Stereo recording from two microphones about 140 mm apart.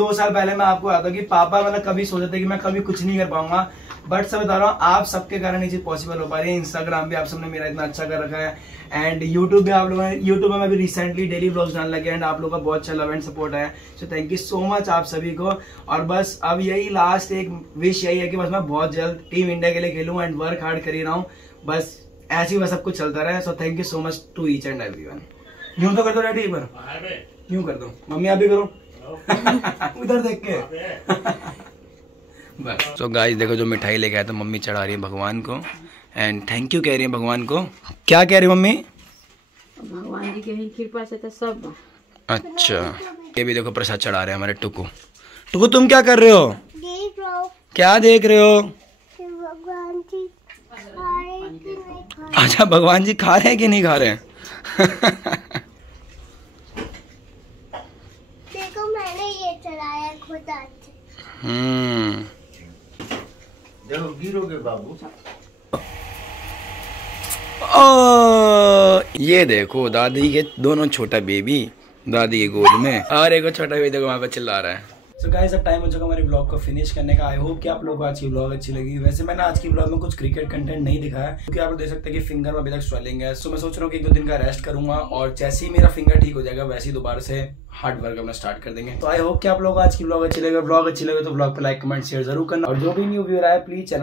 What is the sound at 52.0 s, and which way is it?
Speech, 40° left (ahead or behind).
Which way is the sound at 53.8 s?
35° left (ahead or behind).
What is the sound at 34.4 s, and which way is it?
Speech, 35° left (ahead or behind).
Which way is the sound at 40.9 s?
20° left (ahead or behind).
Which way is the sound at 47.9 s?
50° left (ahead or behind).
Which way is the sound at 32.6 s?
25° left (ahead or behind).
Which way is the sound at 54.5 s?
25° left (ahead or behind).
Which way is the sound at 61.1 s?
25° left (ahead or behind).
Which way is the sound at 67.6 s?
25° left (ahead or behind).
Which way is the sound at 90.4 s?
20° left (ahead or behind).